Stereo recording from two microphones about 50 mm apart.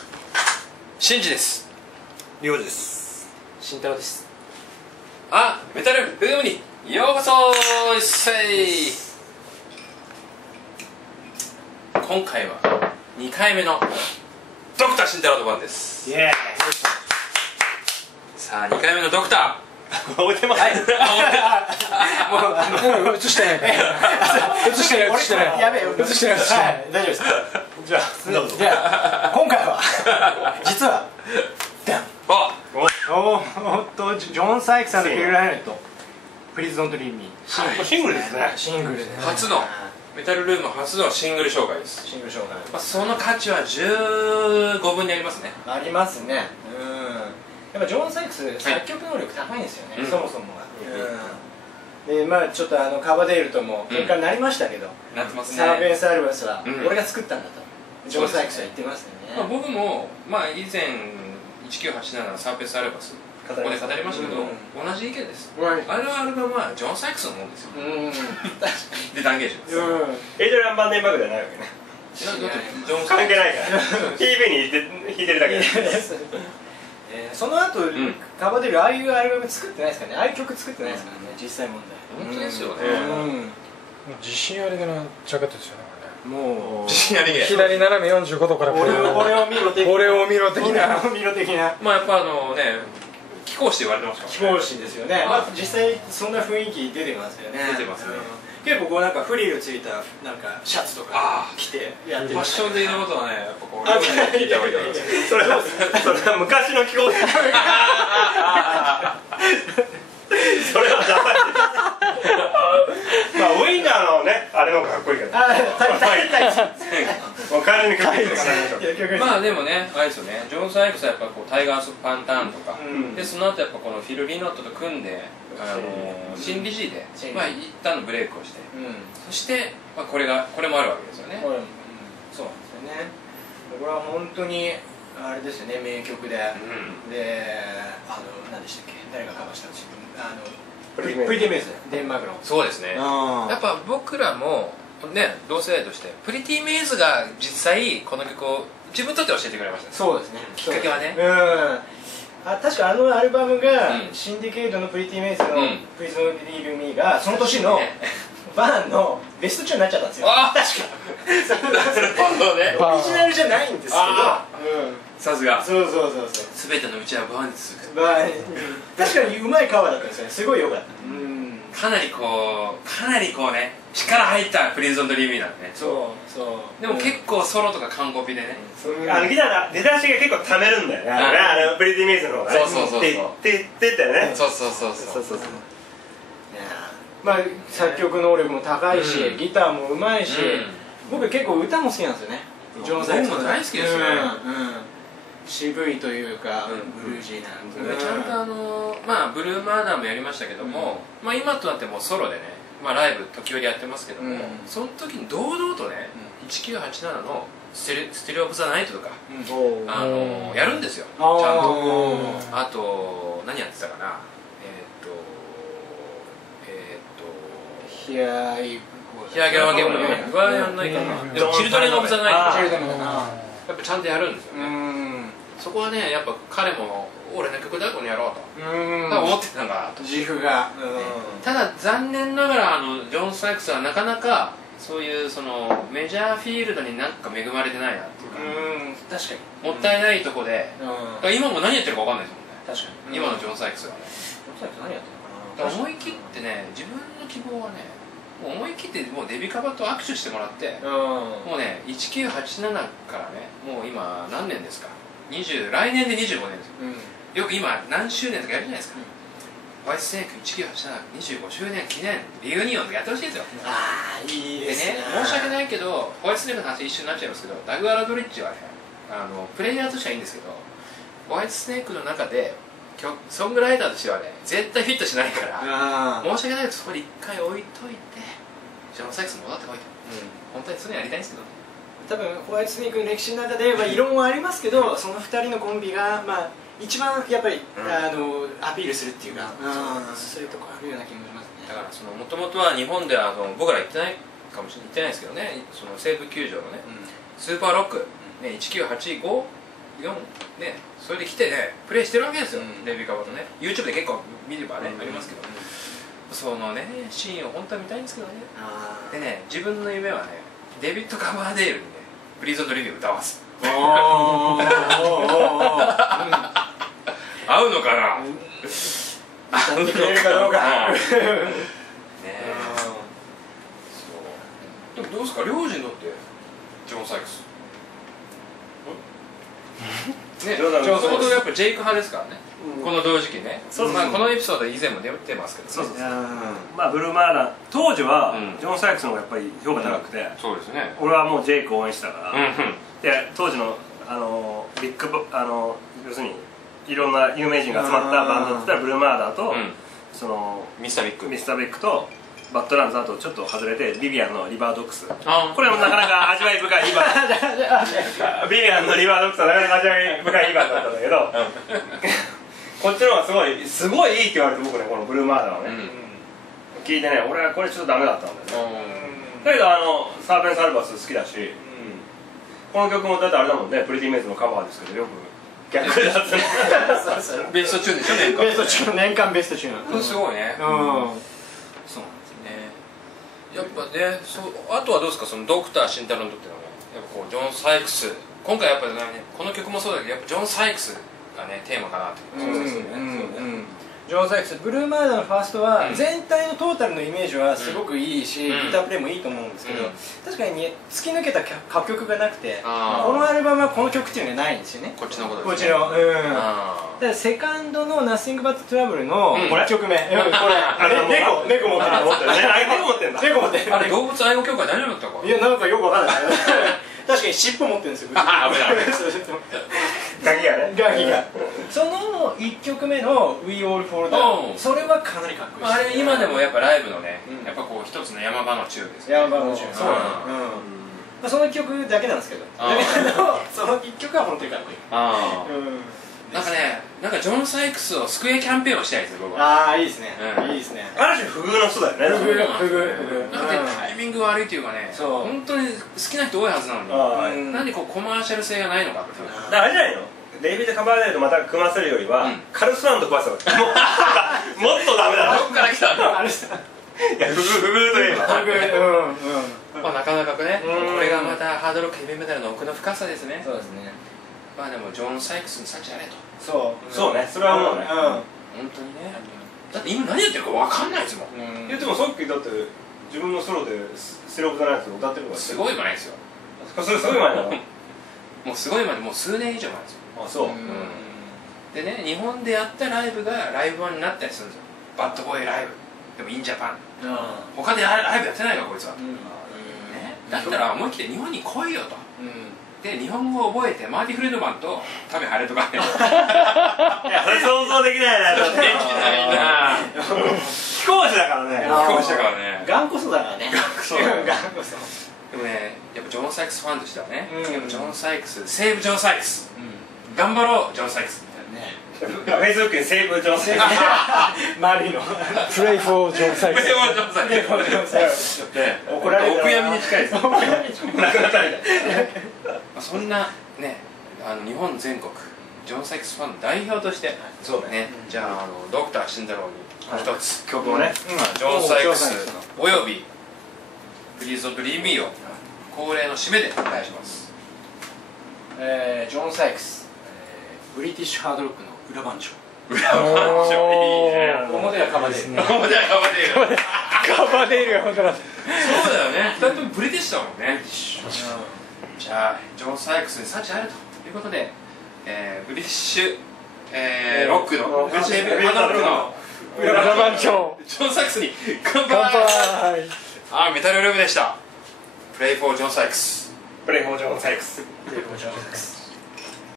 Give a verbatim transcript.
シンジです。リオです。慎太郎です。あ、メタルフームにようこそー。いっせい。今回はにかいめのドクター慎太郎の番です。イエーイ。さあにかいめのドクター置いてます。はい。もう映してない。映してない。映してない。やべえ。映してない。映してない。大丈夫です。じゃあどうぞ。じゃあ今回は実はダン。おおっとジョン・サイクさんのフィル・ライネット。プリズ・ドント・リー・ミー。シングルですね。シングルで初のメタルルーム初のシングル紹介です。シングル紹介。その価値はじゅうごぶんにありますね。ありますね。うん。やっぱジョン・サイクス作曲能力高いんですよね、そもそもが。でまあちょっとあのカバデイルとも結果になりましたけど、サーベンス・アルバスは俺が作ったんだとジョン・サイクスは言ってますよね。僕もまあ以前いちきゅうはちななのサーベンス・アルバスここで語りましたけど同じ意見です。あれのアルバムはジョン・サイクスのもんですよ。で断言します。エイドリアン・バンデンバーグではないわけね。関係ないから ピーブイ に弾いてるだけです。その後カバデイルああいうアルバム作ってないですからね。ああいう曲作ってないですからね、実際問題。本当ですよね。自信ありげなジャケットですよね。もう自信ありげ。左斜めよんじゅうごどから俺を見ろ的な。俺を見ろ的な。見ろ的な。まあやっぱあのね、貴公子って言われてますからね。貴公子ですよね。まあ実際そんな雰囲気出てますよね。出てますね。結構こうなんかフリルついたなんかシャツとか着てやってました。ファッション的なことはね、やっぱこう聞いた方がいいと思います。それはそれは昔の貴公子。それはダサい。まあウィンナーのねあれの方がかっこいいから。お金にかけてるから。まあでもねあれですよね。ジョン・サイクスはやっぱこうタイガース・パンターンとかでその後やっぱこのフィル・リノットと組んであのシン・リジーでまあ一旦のブレイクをしてそしてまあこれがこれもあるわけですよね。そうなんですよね。これは本当にあれですよね、名曲で、で、あの何でしたっけ、誰がカバーしたんですか。あのプリティメイズ、デンマークの。そうですね。やっぱ僕らもね、同世代としてプリティメイズが実際この曲を自分にとって教えてくれました。そうですね。きっかけはね。うん。あ、確かあのアルバムがシンディケートのプリティメイズのプリズム・ビリーブ・ミーがその年のバーンのベストチューンになっちゃったんですよ。確かオリジナルじゃないんですけど、さすがそうそうそうそう、全てのうちはバーンに続く。確かにうまいカバーだったんですよね。すごい良かった。かなりこうかなりこうね力入ったプリズ・ドント・リー・ミーなんでね。そうそうでも結構ソロとか完コピでね、あのギターの出だしが結構ためるんだよね、あのプリティメイズの方がね。そうそうそうそうって言ったよね。そうそうそうそうそうそう。まあ作曲能力も高いし、ギターもうまいし、僕結構歌も好きなんですよね。ジョン・サイクスも大好きですね。渋いというかブルージーな、ちゃんとあのまあブルーマーダーもやりましたけども、まあ今となってもうソロでね、まあライブ時折やってますけども、その時に堂々とねいちきゅうはちななのステレオ・オブ・ザ・ナイトとかあのやるんですよ、ちゃんと。あと何やってたかな、ヒアーヒアーギャワーゲームはやんないかな。でもチルドレン・オブ・ザ・ナイトやっぱちゃんとやるんですよね。そこはねやっぱ彼も俺の曲だこのやろうと思ってたのが自負が。ただ残念ながらあのジョン・サイクスはなかなかそういうそのメジャーフィールドになんか恵まれてないなっていうか、確かにもったいないとこで今も何やってるか分かんないですもんね。確かに今のジョン・サイクスがね。ジョン・サイクス何やってるのかな。思い切ってね、自分の希望はね思い切ってもうデビカバと握手してもらって、もうねいちきゅうはちななからねもう今何年ですか、にじゅう来年でにじゅうごねんですよ。よく今何周年とかやるじゃないですか。ホワイトスネークいちきゅうはちななにじゅうごしゅうねん記念リユニオンとかやってほしいですよ。ああいいですね。でね申し訳ないけどホワイトスネークの話一緒になっちゃいますけど、ダグ・アラドリッジはねあのプレイヤーとしてはいいんですけど、ホワイトスネークの中でソングライターとしてはね絶対フィットしないから、申し訳ないけどそこで一回置いといてジョン・サイクス戻ってこいと、本当にそれやりたいんですけど、多分ホワイトスネークの歴史の中で異論はありますけど、そのふたりのコンビがまあ一番やっぱりあのアピールするっていうか、そういうとこあるような気もしますね。だからそのもともとは日本では僕ら行ってないかもしれない、行ってないですけどね、その西武球場のね スーパーロック、ね、いちきゅうはちごよんね、それで来てねプレイしてるわけですよ、うん、レビカバとね YouTube で結構見ればね、うん、ありますけど、うん、そのねシーンを本当は見たいんですけどね。でね自分の夢はねデビッド・カバーデールにねプリズンドリームを歌わす。合うのかな、歌ってくれるかどうかねえ。そうでもどうですか両親だってジョン・サイクスね、もともとやっぱジェイク派ですからね、うん、この同時期ね。そうそう、まあ、このエピソード以前も出てますけどね。そうそうそう、まあブルーマーラン当時はジョン・サイクスの方がやっぱり評価高くて、うん、そうですね、俺はもうジェイク応援したから、うん、で当時のあのビッグあの要するにいろんな有名人が集まったバンドって言ったらブルーマーダーと、うん、そのミスタービッグミスタービッグとバッドランズ、あとちょっと外れてビビアンのリバードックス、これもなかなか味わい深いリバービビアンのリバードックスはなかなか味わい深いリバーだったんだけどこっちの方がすごいすごいいいって言われて、僕ねこのブルーマーダーをね、うん、聞いてね、俺はこれちょっとダメだったんだよね。だけどあのサーペンスアルバス好きだし、うん、この曲もだってあれだもんね、プリティメイズのカバーですけど、よく逆だったベストチューンでしょ、年間ベストチューン、年間ベストチューン、これすごいね。うん、そうなんですね。やっぱね、そうあとはどうですか、そのドクター慎太郎にとってのね、やっぱこうジョン・サイクス、今回やっぱね、この曲もそうだけど、やっぱジョン・サイクスがねテーマかなって気がしますよね。ジョン・サイクス、ブルーマーダーのファーストは全体のトータルのイメージはすごくいいし、ギタープレイもいいと思うんですけど、確かに突き抜けた歌曲がなくて、このアルバムはこの曲っていうのはないんですよね。こっちのことですね。こっちの、うん。だからセカンドの「Nothing But Trouble」のいっきょくめ、これ猫猫持ってるの持ってるね。猫持ってるんだ。猫持ってる。あれ動物愛護協会大丈夫だったか。いやなんかよくわかんない。確かに尻尾持ってるんですよ。ああ危ない。ガキがね。ガキが。そのいっきょくめの「We All Fall Down」、それはかなりかっこいい。あれ今でもやっぱライブのね、やっぱこう一つの山場の中です。山場の中。そう。うん。そのいっきょくだけなんですけど。だけどそのいっきょくは本当にかっこいい。ああ。なんかね、なんかジョン・サイクスを救えキャンペーンをしたいですよ、僕は。ああ、いいですね。いいですね。ある種不遇の人だよね。不遇、不遇。なんでタイミング悪いというかね、本当に好きな人多いはずなのに、なんでこうコマーシャル性がないのかっていう。だからあれじゃないの？デイビッド・カバーデールとまた組ませるよりは、カルスランド壊すの。もっとダメだ。どこから来たの？いや、不遇、不遇といえば。不遇。まあなかなかね、これがまたハードロックヘビーメタルの奥の深さですね。そうですね。まあでもジョン・サイクスに幸あれと。そうそうね、それはもうね、本当にね。だって今何やってるか分かんないですもん。いやでもさっきだって自分のソロで「ステレオ・オブ・ザ・ナイツ」を歌ってるから。すごい前ですよ。それすごい前だな。もうすごい前でもう数年以上前ですよ。あ、そう。でね、日本でやったライブがライブワンになったりするんですよ。バッドボーイライブでもインジャパン。他でライブやってないのこいつは。だったら思い切って日本に来いよと。で日本語を覚えてマーティ・フレッドマンと食べ晴れとかね。いやそれ想像できないな。できないな。飛行士だからね。飛行士だからね。頑固そうだからね。頑固そう。頑固そう。でもね、やっぱジョン・サイクスファンとしてはね、やっぱジョン・サイクス、セーブ・ジョン・サイクス、頑張ろうジョン・サイクスみたいなね。フェイスブックにセーブ・ジョン・サイクス。周りのプレイ・フォー・ジョン・サイクス。プレイ・フォー・ジョン・サイクス。プレイ・フォー・ジョン・サイクス。怒られる。お悔やみに近いです。お悔やみに近い。なくなったみたいな。そんなね、あの日本全国ジョン・サイクスファンの代表として、そうね。じゃああのドクター慎太郎に一つ曲をね、ジョン・サイクスおよびプリーズ・ドリーミーを恒例の締めでお願いします。えー、ジョン・サイクス、ブリティッシュハードロックの裏番長。裏番長いいね。表はカバデール。表はカバデール。カバデールが本当だ。そうだよね。ふたりともブリティッシュだもんね。じゃあジョン・サイクスに幸あれということで、えー、ブリティッシュ、えー、ロックのブリティッシュハードロックの裏番長ジョン・サイクスに乾杯。あー、メタルルームでした。プレイフォージョン・サイクス。プレイフォージョン・サイクス。プレイフォージョン・サイクス。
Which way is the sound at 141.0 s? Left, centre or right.
Centre.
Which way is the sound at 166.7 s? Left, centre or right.
Centre.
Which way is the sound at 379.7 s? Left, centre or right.
Centre.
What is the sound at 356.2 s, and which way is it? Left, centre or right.
Speech, centre.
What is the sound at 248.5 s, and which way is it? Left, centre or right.
A man's voice, centre.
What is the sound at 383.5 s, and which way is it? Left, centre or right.
A man's voice, centre.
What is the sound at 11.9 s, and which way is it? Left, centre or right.
Dishes, centre.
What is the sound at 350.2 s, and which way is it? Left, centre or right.
A man's voice, centre.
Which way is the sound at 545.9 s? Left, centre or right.
Centre.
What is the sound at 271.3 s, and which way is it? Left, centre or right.
Speech, centre.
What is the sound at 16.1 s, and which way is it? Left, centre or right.
Speech, centre.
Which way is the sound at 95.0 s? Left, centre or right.
Centre.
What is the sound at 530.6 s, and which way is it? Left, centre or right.
Speech, centre.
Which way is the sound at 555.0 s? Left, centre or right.
Centre.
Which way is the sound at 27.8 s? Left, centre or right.
Centre.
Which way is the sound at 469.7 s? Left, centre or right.
Centre.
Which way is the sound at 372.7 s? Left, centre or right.
Centre.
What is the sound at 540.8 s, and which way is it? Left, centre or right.
Speech, centre.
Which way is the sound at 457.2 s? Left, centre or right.
Centre.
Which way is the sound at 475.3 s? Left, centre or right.
Centre.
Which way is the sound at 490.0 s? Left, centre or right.
Centre.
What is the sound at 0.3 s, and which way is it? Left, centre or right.
Dishes, centre.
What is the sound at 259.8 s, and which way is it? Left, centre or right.
A man's voice, centre.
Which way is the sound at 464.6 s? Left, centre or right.
Centre.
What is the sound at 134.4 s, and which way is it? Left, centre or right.
A man's voice, centre.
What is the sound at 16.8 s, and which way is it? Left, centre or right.
Clapping, centre.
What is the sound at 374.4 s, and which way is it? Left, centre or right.
Speech, centre.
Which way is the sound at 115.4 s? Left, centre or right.
Centre.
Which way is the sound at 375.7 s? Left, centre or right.
Centre.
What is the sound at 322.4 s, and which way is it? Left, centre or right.
Drawer open or close, centre.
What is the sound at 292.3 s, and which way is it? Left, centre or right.
A man's voice, centre.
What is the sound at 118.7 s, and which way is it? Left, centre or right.
A man's voice, centre.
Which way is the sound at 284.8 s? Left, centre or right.
Centre.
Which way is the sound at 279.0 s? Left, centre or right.
Centre.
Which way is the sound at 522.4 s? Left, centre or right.
Centre.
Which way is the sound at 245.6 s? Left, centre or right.
Centre.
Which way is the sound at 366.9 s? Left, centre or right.
Centre.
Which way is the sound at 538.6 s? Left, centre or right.
Centre.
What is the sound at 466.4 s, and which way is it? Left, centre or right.
A man's voice, centre.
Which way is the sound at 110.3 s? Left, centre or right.
Centre.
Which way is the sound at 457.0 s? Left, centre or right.
Centre.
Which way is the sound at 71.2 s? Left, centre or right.
Centre.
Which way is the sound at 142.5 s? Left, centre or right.
Centre.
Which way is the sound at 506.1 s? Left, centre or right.
Centre.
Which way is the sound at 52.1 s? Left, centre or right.
Centre.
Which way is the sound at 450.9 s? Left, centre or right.
Centre.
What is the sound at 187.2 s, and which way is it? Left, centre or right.
A man's voice, centre.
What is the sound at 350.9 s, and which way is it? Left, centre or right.
A man's voice, centre.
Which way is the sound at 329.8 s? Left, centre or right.
Centre.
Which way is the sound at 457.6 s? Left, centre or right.
Centre.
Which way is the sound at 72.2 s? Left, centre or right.
Centre.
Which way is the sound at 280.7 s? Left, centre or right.
Centre.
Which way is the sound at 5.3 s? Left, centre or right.
Centre.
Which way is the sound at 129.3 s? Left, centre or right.
Centre.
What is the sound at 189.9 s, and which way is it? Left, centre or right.
A man's voice, centre.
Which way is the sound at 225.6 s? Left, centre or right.
Centre.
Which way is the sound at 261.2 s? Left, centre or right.
Centre.